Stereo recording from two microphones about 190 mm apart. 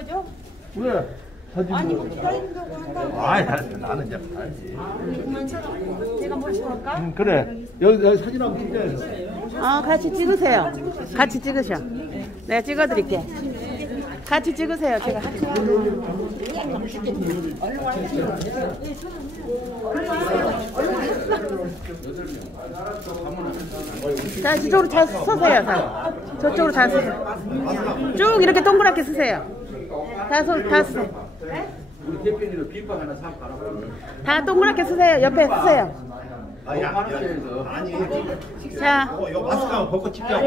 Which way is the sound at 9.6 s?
20° right (ahead or behind).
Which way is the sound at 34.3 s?
5° left (ahead or behind).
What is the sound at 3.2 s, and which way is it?
A woman's voice, centre (ahead or behind).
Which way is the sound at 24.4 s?
10° left (ahead or behind).